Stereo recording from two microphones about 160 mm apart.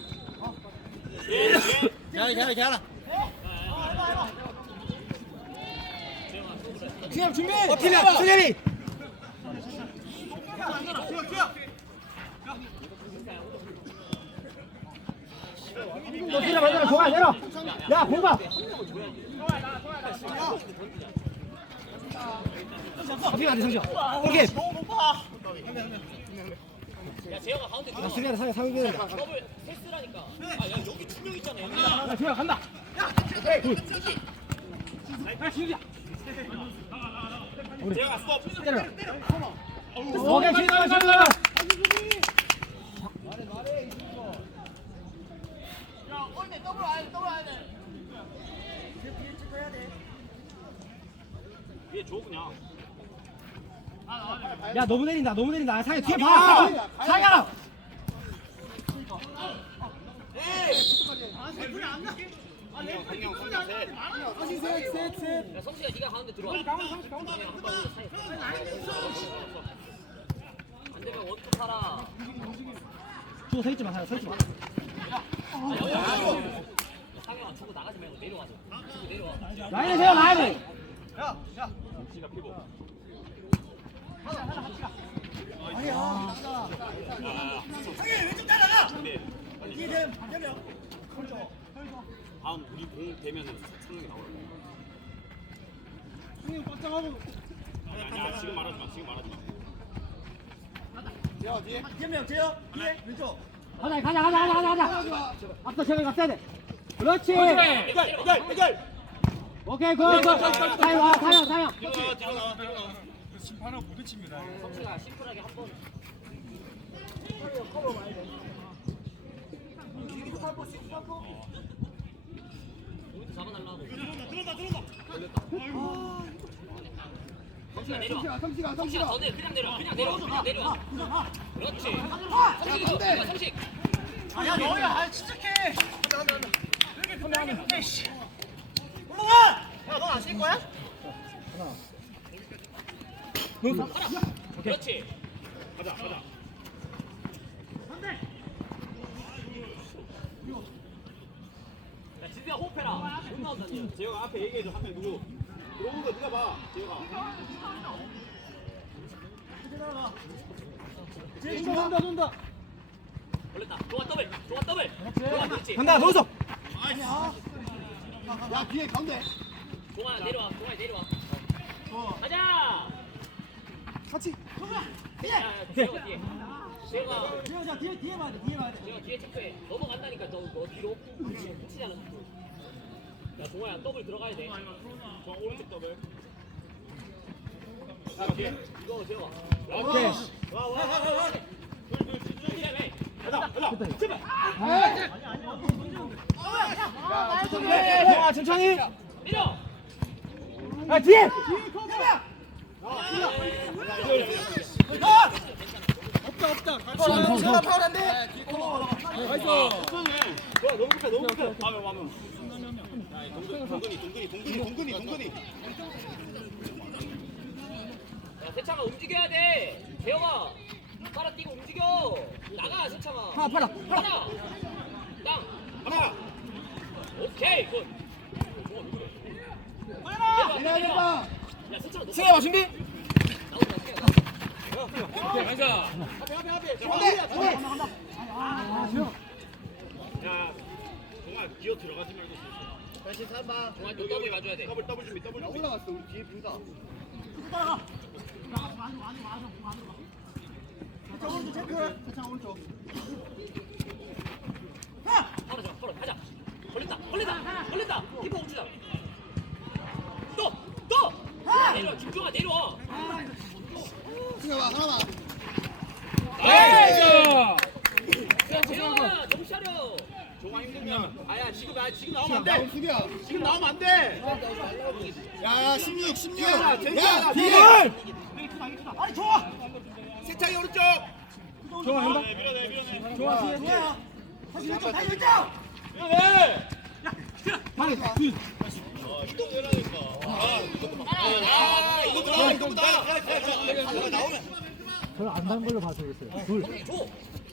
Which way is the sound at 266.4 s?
65° left (ahead or behind).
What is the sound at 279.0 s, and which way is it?
Speech, 25° right (ahead or behind).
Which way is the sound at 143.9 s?
65° left (ahead or behind).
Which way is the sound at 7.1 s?
80° left.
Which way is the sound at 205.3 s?
45° left (ahead or behind).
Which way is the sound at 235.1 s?
65° left (ahead or behind).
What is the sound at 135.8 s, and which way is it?
Chop, 60° left (ahead or behind).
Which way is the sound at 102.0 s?
60° right (ahead or behind).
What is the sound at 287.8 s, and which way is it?
Speech, 45° left (ahead or behind).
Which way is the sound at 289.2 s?
65° left (ahead or behind).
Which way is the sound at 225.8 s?
65° left (ahead or behind).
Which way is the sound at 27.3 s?
50° left (ahead or behind).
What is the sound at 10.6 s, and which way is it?
Chatter, 10° left (ahead or behind).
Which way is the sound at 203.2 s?
35° left (ahead or behind).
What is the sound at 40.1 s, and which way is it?
Speech, 40° left (ahead or behind).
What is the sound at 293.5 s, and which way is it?
Speech, 75° left (ahead or behind).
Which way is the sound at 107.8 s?
40° left (ahead or behind).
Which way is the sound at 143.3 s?
70° left (ahead or behind).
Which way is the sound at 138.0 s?
70° left (ahead or behind).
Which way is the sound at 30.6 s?
55° left (ahead or behind).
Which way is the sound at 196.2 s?
20° left (ahead or behind).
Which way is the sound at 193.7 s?
25° left (ahead or behind).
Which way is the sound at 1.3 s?
35° left (ahead or behind).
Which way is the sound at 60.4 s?
65° left (ahead or behind).